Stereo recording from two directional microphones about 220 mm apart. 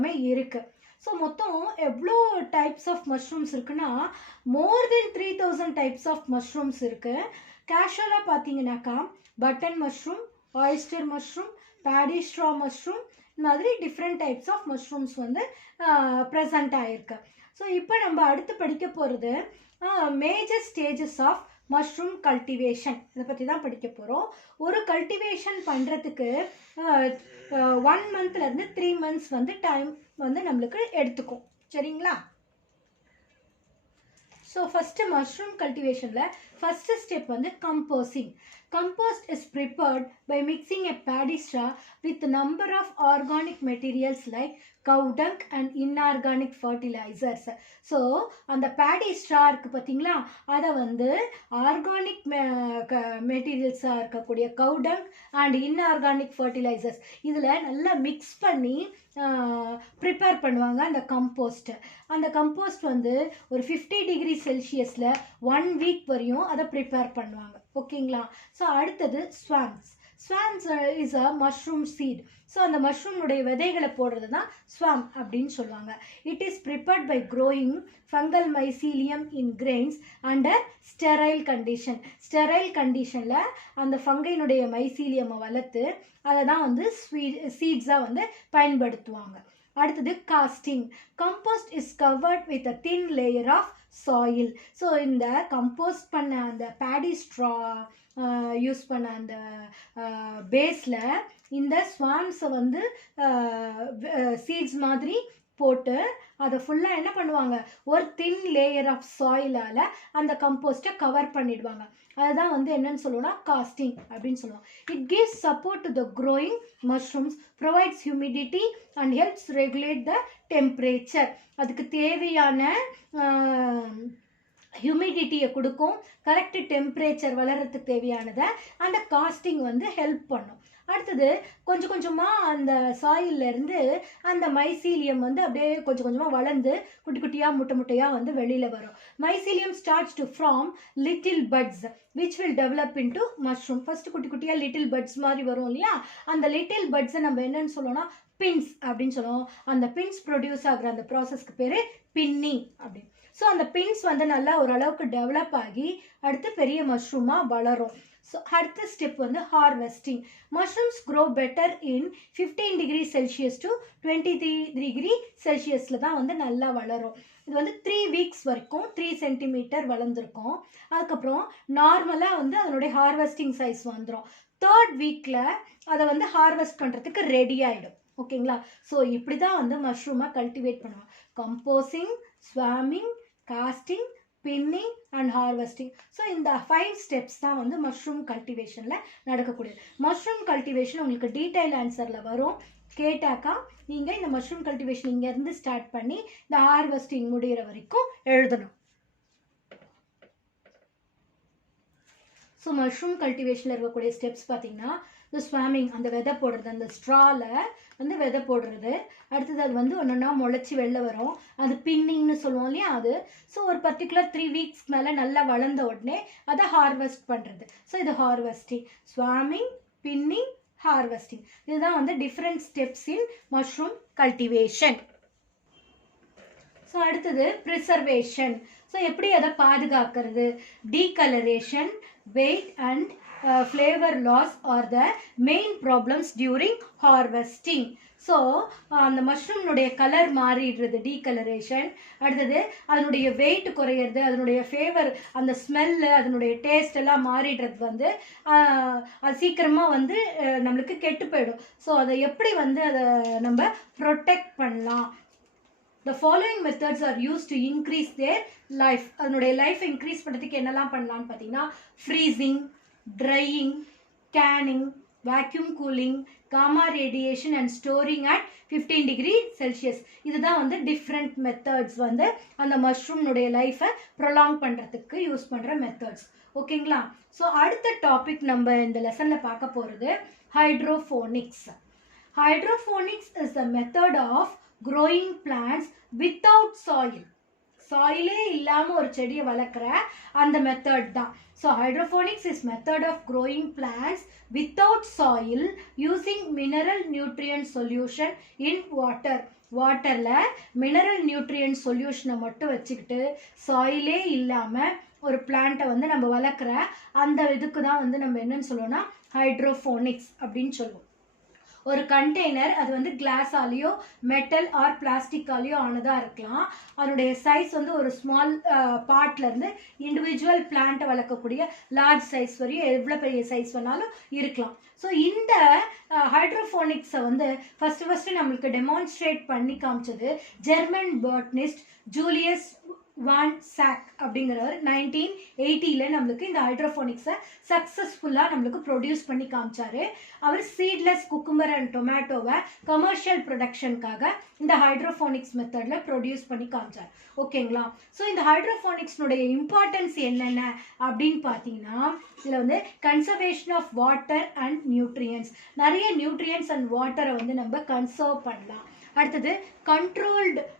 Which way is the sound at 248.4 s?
40° left (ahead or behind).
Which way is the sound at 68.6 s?
40° left (ahead or behind).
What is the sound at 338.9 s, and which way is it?
A woman's voice, 40° left (ahead or behind).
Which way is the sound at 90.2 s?
35° left (ahead or behind).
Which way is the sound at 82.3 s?
35° left (ahead or behind).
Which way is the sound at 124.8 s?
35° left (ahead or behind).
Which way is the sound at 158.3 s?
35° left (ahead or behind).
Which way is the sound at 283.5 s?
40° left (ahead or behind).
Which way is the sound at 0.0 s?
35° left (ahead or behind).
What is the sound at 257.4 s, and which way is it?
A woman's voice, 40° left (ahead or behind).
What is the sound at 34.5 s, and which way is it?
Speech, 40° left (ahead or behind).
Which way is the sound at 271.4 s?
40° left (ahead or behind).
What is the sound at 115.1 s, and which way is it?
Speech, 35° left (ahead or behind).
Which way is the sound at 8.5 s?
40° left (ahead or behind).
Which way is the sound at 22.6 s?
40° left (ahead or behind).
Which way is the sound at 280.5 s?
40° left (ahead or behind).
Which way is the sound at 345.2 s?
40° left (ahead or behind).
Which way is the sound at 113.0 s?
35° left (ahead or behind).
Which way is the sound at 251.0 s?
40° left (ahead or behind).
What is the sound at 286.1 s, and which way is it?
Speech, 40° left (ahead or behind).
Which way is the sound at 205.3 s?
35° left (ahead or behind).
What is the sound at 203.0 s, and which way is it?
A woman's voice, 35° left (ahead or behind).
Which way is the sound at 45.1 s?
40° left (ahead or behind).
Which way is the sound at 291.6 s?
40° left (ahead or behind).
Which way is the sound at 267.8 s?
40° left (ahead or behind).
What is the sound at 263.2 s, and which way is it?
A woman's voice, 40° left (ahead or behind).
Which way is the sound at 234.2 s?
40° left (ahead or behind).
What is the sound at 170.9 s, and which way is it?
Speech, 35° left (ahead or behind).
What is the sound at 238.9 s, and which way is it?
A woman's voice, 40° left (ahead or behind).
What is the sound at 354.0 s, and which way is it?
A woman's voice, 40° left (ahead or behind).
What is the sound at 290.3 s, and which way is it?
Speech, 40° left (ahead or behind).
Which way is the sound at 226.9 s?
40° left (ahead or behind).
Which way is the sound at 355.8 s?
40° left (ahead or behind).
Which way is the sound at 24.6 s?
40° left (ahead or behind).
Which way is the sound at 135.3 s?
40° left (ahead or behind).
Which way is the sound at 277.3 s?
40° left (ahead or behind).